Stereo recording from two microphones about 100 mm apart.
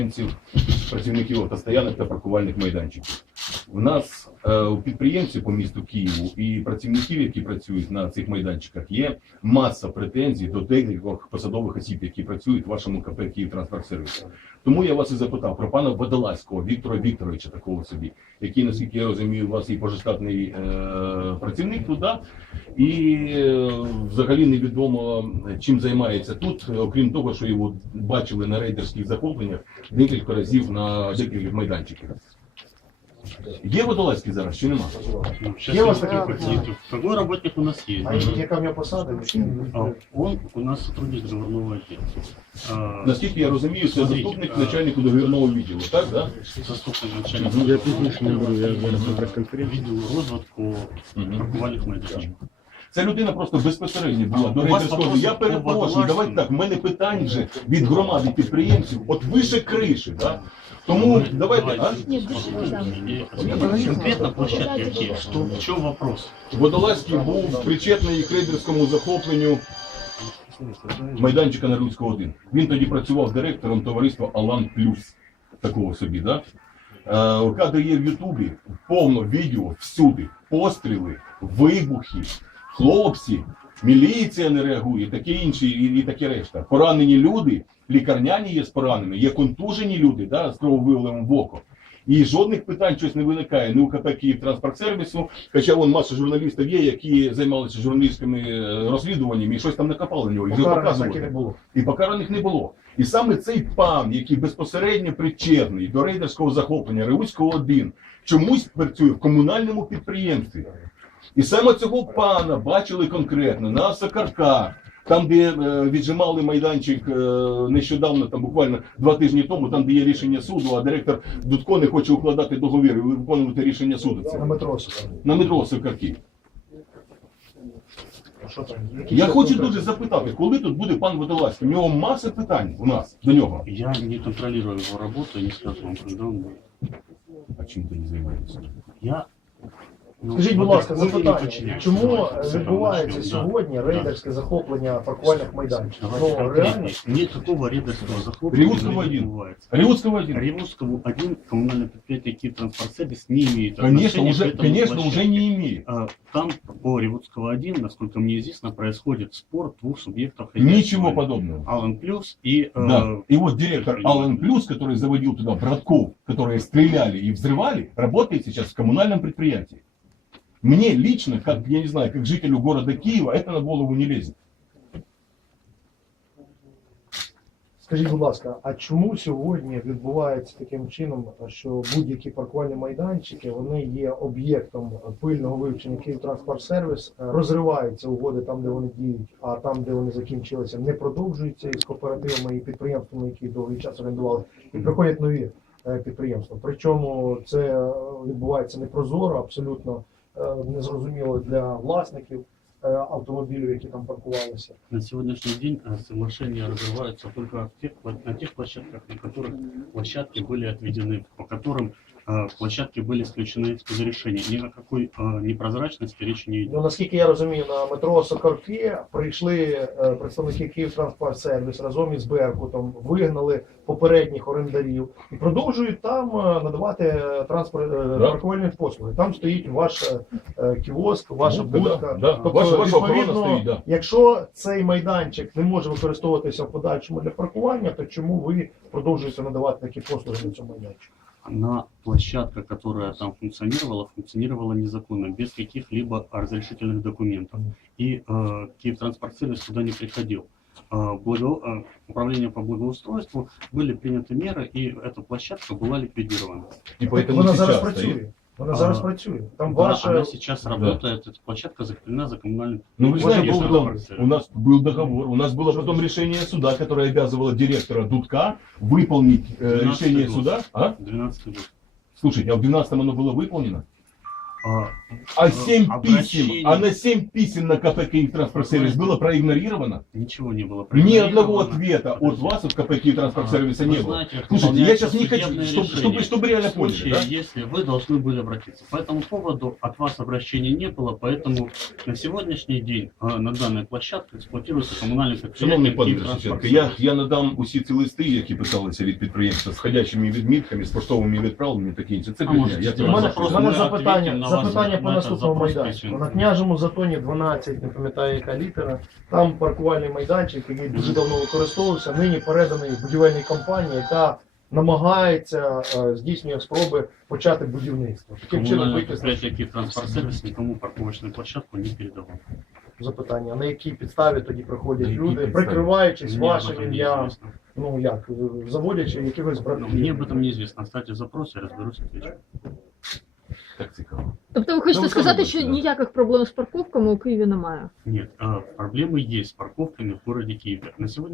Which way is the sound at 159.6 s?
25° right (ahead or behind).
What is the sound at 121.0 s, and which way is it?
Speech, 40° right (ahead or behind).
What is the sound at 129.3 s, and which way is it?
Speech, 50° right (ahead or behind).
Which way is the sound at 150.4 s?
25° right (ahead or behind).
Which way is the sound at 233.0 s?
20° right (ahead or behind).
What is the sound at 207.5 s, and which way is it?
Speech, 35° right (ahead or behind).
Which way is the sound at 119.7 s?
30° right (ahead or behind).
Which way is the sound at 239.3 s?
15° right (ahead or behind).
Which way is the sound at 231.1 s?
20° right (ahead or behind).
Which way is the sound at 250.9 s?
20° right (ahead or behind).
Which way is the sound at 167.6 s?
45° right (ahead or behind).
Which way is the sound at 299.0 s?
65° right (ahead or behind).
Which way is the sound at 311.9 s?
40° right (ahead or behind).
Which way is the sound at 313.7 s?
40° right (ahead or behind).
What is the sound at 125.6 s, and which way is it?
Speech, 30° right (ahead or behind).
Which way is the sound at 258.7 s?
25° right (ahead or behind).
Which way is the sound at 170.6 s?
45° right (ahead or behind).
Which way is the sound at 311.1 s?
50° right (ahead or behind).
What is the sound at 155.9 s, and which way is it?
Speech, 20° right (ahead or behind).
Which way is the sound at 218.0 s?
30° right (ahead or behind).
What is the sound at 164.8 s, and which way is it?
Speech, 45° right (ahead or behind).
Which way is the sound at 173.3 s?
20° right (ahead or behind).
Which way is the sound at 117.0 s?
35° right (ahead or behind).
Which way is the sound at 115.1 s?
25° right (ahead or behind).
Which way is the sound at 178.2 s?
20° right (ahead or behind).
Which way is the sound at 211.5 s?
20° right (ahead or behind).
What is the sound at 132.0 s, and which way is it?
Speech, 50° right (ahead or behind).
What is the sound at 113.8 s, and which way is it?
Speech, 45° right (ahead or behind).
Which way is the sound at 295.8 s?
60° right (ahead or behind).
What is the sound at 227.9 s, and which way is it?
Speech, 10° right (ahead or behind).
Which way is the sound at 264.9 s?
55° right (ahead or behind).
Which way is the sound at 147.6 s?
25° right (ahead or behind).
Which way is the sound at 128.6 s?
25° right (ahead or behind).